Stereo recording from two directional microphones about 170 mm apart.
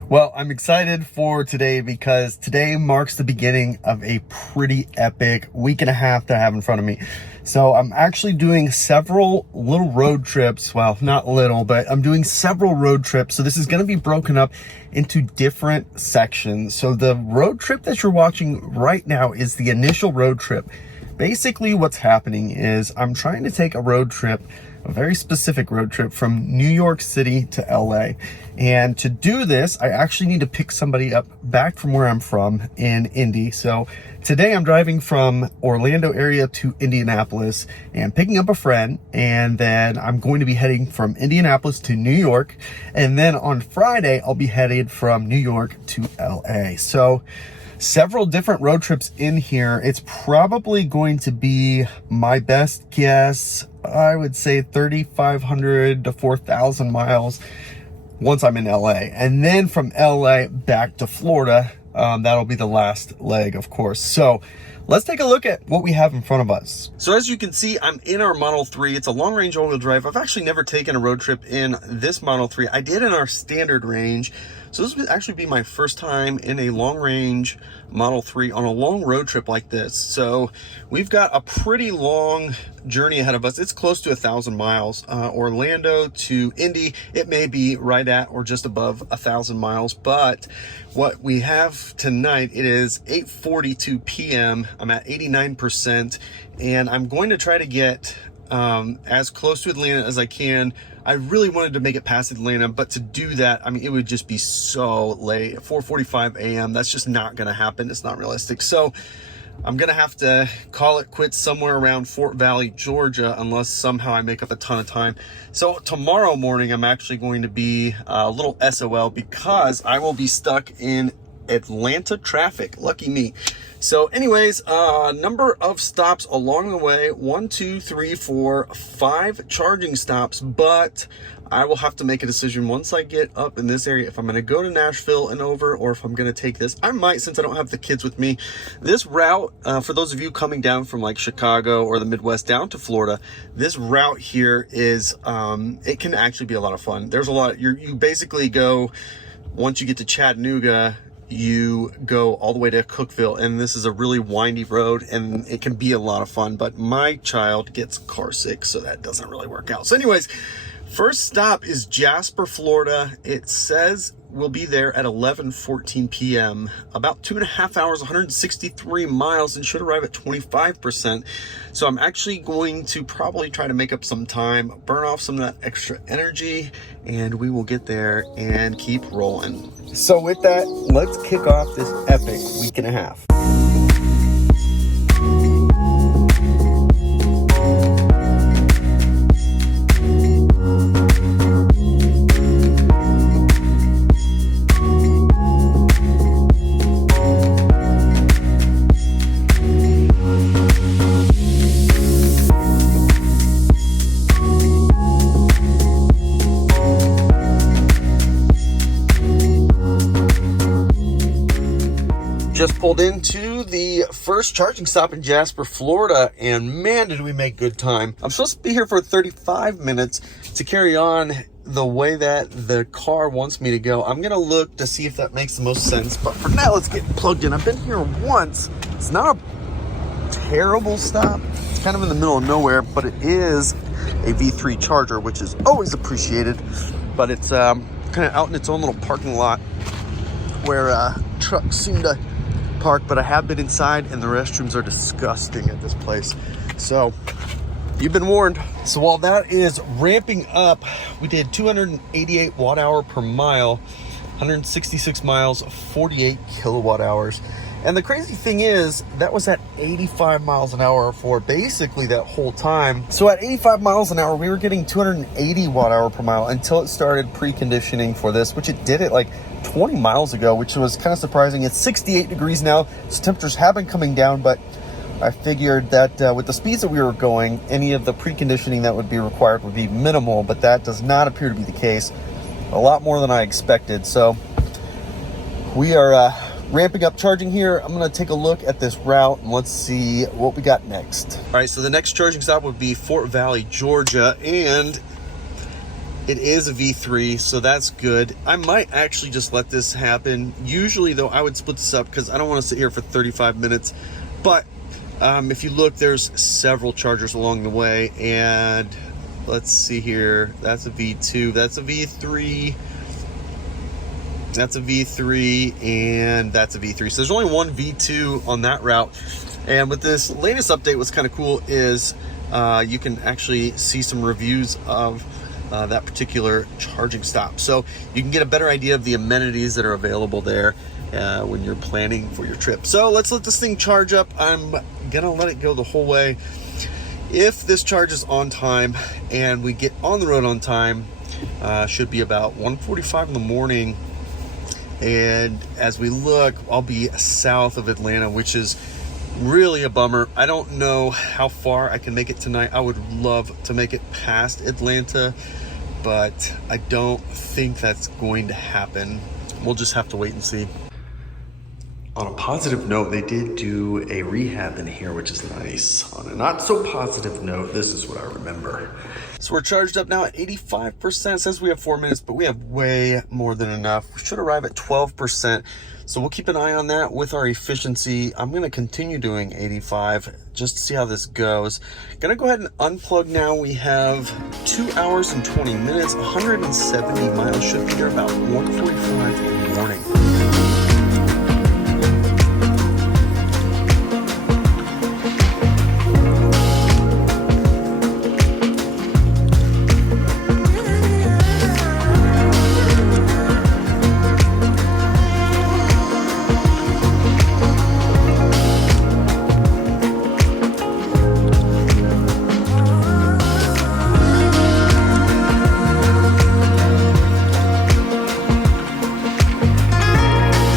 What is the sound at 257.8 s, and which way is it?
Speech, 20° right (ahead or behind).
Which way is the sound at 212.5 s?
15° right (ahead or behind).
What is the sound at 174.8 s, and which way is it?
Speech, 45° right (ahead or behind).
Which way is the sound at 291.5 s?
40° right (ahead or behind).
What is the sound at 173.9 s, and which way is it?
Speech, 30° right (ahead or behind).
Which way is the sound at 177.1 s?
30° right (ahead or behind).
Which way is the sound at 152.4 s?
50° right (ahead or behind).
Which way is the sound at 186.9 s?
Centre (ahead or behind).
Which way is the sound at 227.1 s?
30° right (ahead or behind).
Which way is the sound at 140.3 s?
35° right (ahead or behind).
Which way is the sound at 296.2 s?
50° right (ahead or behind).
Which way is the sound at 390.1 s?
Centre (ahead or behind).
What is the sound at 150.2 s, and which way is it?
Speech, 50° right (ahead or behind).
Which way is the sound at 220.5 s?
35° right (ahead or behind).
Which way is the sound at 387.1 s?
Centre (ahead or behind).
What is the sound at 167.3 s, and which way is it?
Speech, 45° right (ahead or behind).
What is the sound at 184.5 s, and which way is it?
Music, centre (ahead or behind).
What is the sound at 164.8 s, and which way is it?
Speech, 45° right (ahead or behind).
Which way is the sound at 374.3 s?
20° right (ahead or behind).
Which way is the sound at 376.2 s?
45° right (ahead or behind).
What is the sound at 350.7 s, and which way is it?
Speech, 45° right (ahead or behind).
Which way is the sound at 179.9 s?
15° left (ahead or behind).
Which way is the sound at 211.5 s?
Centre (ahead or behind).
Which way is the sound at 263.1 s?
15° left (ahead or behind).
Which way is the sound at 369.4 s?
50° right (ahead or behind).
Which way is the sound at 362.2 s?
5° right (ahead or behind).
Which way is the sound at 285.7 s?
20° left (ahead or behind).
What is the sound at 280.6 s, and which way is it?
A man's voice, 20° left (ahead or behind).